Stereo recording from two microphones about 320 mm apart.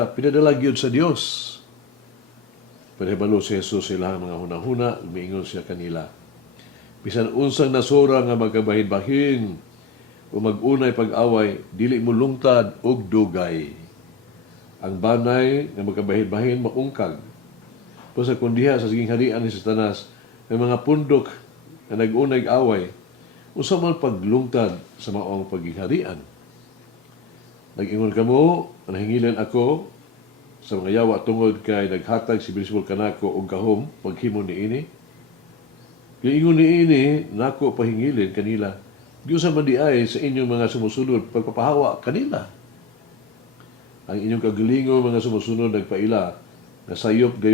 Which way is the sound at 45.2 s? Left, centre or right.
Left.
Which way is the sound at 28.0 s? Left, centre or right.
Centre.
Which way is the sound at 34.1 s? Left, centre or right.
Centre.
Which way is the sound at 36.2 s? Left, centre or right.
Centre.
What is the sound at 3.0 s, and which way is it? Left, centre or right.
Speech, centre.